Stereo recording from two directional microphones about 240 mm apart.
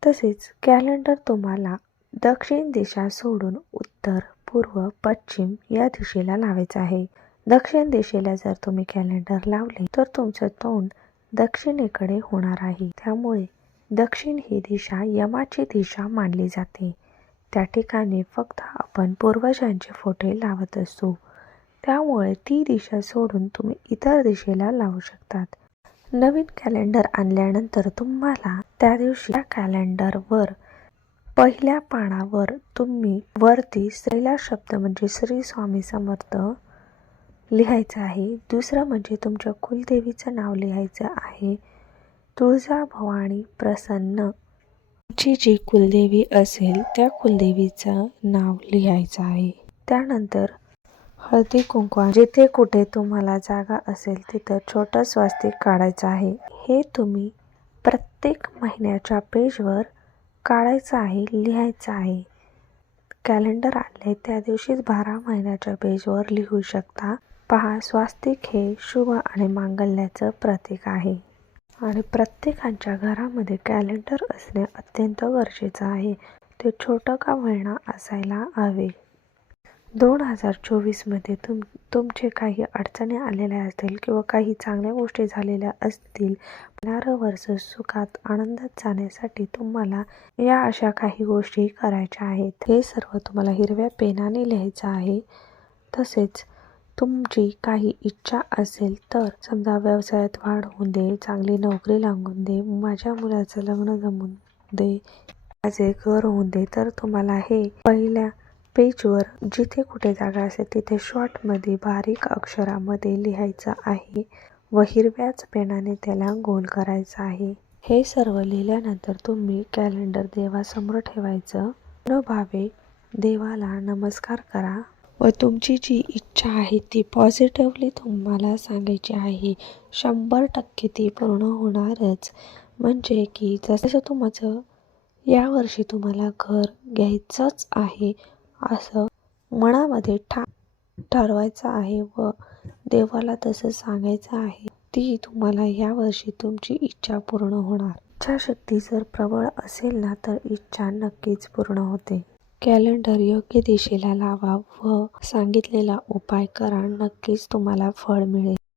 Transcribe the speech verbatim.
तसेच कॅलेंडर तुम्हाला दक्षिण दिशा सोडून उत्तर, पूर्व, पश्चिम या दिशेला लावायचं आहे. दक्षिण दिशेला जर तुम्ही कॅलेंडर लावले तर तुमचं तोंड दक्षिणेकडे होणार आहे. त्यामुळे दक्षिण ही दिशा यमाची दिशा मानली जाते. त्या ठिकाणी फक्त आपण पूर्वजांचे फोटो लावत असतो. त्यामुळे ती दिशा सोडून तुम्ही इतर दिशेला लावू शकतात. नवीन कॅलेंडर आणल्यानंतर तुम्हाला त्या दिवशी त्या कॅलेंडरवर पहिल्या पानावर तुम्ही वरती श्रीला शब्द म्हणजे श्री स्वामी समर्थ लिहायचं आहे. दुसरं म्हणजे तुमच्या कुलदेवीचं नाव लिहायचं आहे. तुळजा भवानी प्रसन्न ची जी कुलदेवी असेल त्या कुलदेवीचं नाव लिहायचं आहे. त्यानंतर हळदी कुंकू जिथे कुठे तुम्हाला जागा असेल तिथं छोटं स्वास्तिक काढायचं आहे. हे तुम्ही प्रत्येक महिन्याच्या पेजवर काढायचं आहे, लिहायचं आहे. कॅलेंडर आणले त्या दिवशीच बारा महिन्याच्या पेजवर लिहू शकता. पहा, स्वास्तिक हे शुभ आणि मांगल्याचं प्रतीक आहे आणि प्रत्येकाच्या घरामध्ये कॅलेंडर असणे अत्यंत गरजेचं आहे. ते छोटं का होईना असायला हवे. दोन हजार चोवीसमध्ये तुम तुमचे काही अडचणी आलेल्या असतील किंवा काही चांगल्या गोष्टी झालेल्या असतील. येणारं वर्ष सुखात आनंदात जाण्यासाठी तुम्हाला या अशा काही गोष्टी करायच्या आहेत. हे सर्व तुम्हाला हिरव्या पेनाने लिहायचं आहे. तसेच तुमची काही इच्छा असेल तर समजा व्यवसायात वाढ होऊन दे, चांगली नोकरी लागून दे, माझ्या मुलाचं लग्न जमून दे, माझे घर होऊन दे, तर तुम्हाला हे पहिल्या पेजवर जिथे कुठे जागा असेल तिथे शॉर्टमध्ये बारीक अक्षरामध्ये लिहायचं आहे व हिरव्याच पेनाने त्याला गोल करायचं आहे. हे सर्व लिहिल्यानंतर तुम्ही कॅलेंडर देवासमोर ठेवायचं. मनोभावे देवाला नमस्कार करा व तुमची जी इच्छा आहे ती पॉझिटिव्हली तुम्हाला सांगायची आहे. शंभर टक्के ती पूर्ण होणारच. म्हणजे की जसं तुमचं यावर्षी तुम्हाला घर घ्यायचंच आहे असं मनामध्ये ठा ठरवायचं आहे व देवाला तसं सांगायचं आहे. ती तुम्हाला यावर्षी तुमची इच्छा पूर्ण होणार. इच्छाशक्ती जर प्रबळ असेल ना तर इच्छा नक्कीच पूर्ण होते. कॅलेंडर योग्य दिशेला लावा व सांगितलेला उपाय करा. नक्कीच तुम्हाला फळ मिळेल.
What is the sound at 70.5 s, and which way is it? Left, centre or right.
A woman's voice, centre.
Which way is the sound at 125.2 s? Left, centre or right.
Left.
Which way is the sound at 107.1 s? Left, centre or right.
Centre.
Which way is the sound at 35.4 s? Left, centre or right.
Centre.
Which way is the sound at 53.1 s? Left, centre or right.
Centre.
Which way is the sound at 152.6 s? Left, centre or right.
Left.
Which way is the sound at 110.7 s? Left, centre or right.
Centre.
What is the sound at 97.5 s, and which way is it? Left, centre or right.
Speech, centre.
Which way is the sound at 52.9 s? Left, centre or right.
Left.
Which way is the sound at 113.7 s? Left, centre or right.
Centre.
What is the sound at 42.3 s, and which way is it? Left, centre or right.
Speech, centre.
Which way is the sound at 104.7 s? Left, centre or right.
Left.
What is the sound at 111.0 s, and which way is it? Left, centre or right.
Speech, centre.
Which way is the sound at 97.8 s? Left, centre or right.
Left.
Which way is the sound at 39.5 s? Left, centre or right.
Centre.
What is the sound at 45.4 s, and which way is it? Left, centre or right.
Speech, left.